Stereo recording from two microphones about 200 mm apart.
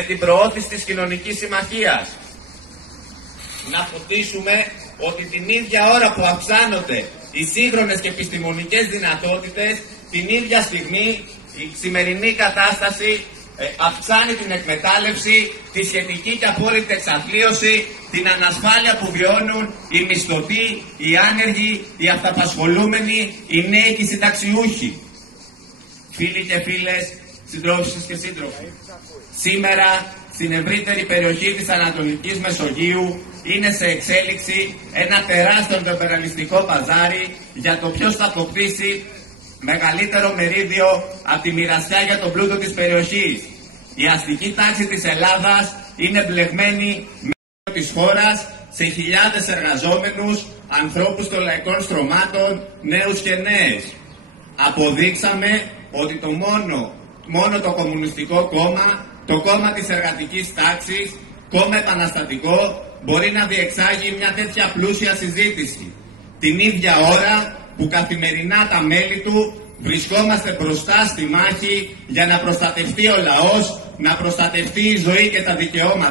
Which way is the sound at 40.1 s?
50° right (ahead or behind).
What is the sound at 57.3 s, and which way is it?
A man's voice, 50° right (ahead or behind).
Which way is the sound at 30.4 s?
45° right (ahead or behind).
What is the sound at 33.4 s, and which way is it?
A man's voice, 50° right (ahead or behind).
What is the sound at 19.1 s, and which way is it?
A man's voice, 60° right (ahead or behind).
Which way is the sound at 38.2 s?
50° right (ahead or behind).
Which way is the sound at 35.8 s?
45° right (ahead or behind).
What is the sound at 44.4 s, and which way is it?
A man's voice, 50° right (ahead or behind).